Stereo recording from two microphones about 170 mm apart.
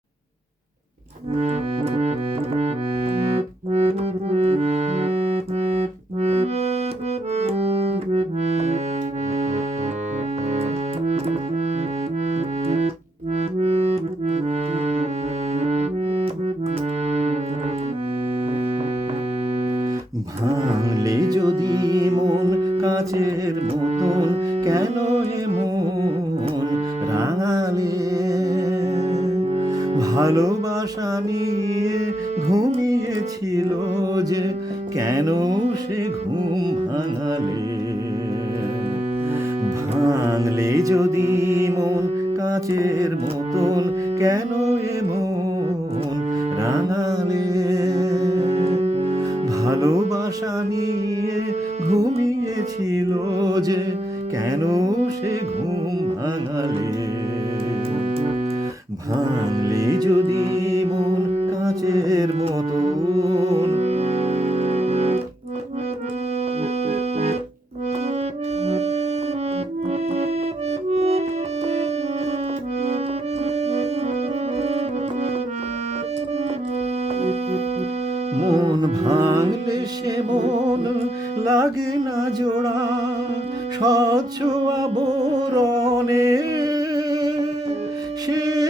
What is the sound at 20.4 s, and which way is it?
Music, 20° right (ahead or behind).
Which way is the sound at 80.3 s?
45° right (ahead or behind).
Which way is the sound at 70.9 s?
40° right (ahead or behind).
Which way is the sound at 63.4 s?
40° right (ahead or behind).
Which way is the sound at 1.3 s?
40° right (ahead or behind).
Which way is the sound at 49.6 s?
20° right (ahead or behind).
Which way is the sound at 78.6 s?
25° right (ahead or behind).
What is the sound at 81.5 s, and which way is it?
Music, 20° right (ahead or behind).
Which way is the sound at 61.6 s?
20° right (ahead or behind).